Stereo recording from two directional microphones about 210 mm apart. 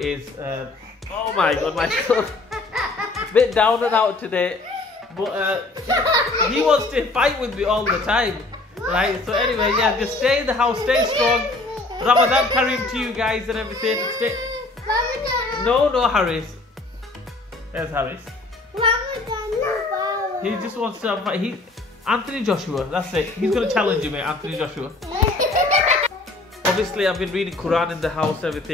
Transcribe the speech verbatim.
is, um, oh my god, Michael. A bit down and out today. But uh, he wants to fight with me all the time. Right, so anyway, yeah, just stay in the house, stay strong. Ramadan Kareem to you guys and everything. Stay... No, no, Harris. There's Harris. He just wants to have he Anthony Joshua, that's it. He's gonna challenge you, mate, Anthony Joshua. Obviously I've been reading Quran in the house, everything.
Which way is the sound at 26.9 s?
Centre (ahead or behind).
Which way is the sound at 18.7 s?
25° right (ahead or behind).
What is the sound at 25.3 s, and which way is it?
Music, 30° right (ahead or behind).